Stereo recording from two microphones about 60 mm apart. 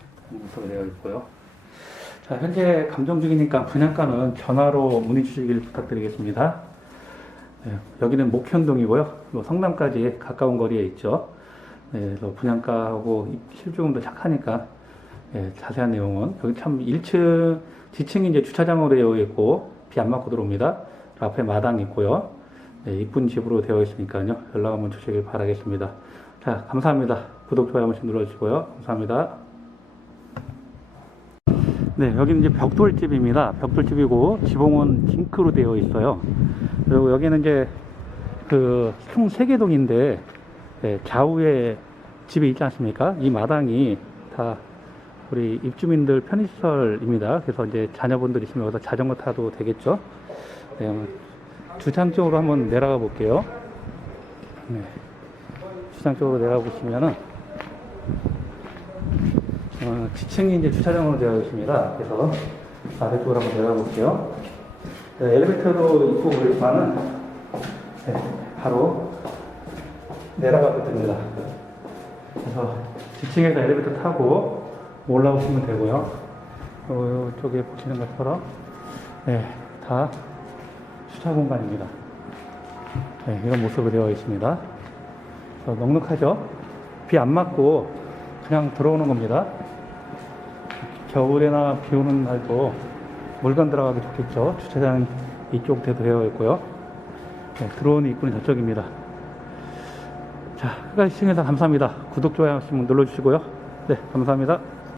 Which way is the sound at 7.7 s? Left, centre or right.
Centre.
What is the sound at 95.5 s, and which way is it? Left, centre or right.
A man's voice, centre.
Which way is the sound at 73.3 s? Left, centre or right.
Centre.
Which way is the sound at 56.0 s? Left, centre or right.
Centre.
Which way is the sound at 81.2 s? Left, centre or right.
Centre.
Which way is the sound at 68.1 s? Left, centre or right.
Centre.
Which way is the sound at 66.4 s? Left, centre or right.
Centre.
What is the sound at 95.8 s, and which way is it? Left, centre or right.
Speech, centre.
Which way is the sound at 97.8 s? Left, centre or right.
Left.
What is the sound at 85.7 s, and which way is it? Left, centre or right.
A man's voice, centre.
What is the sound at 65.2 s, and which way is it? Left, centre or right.
A man's voice, centre.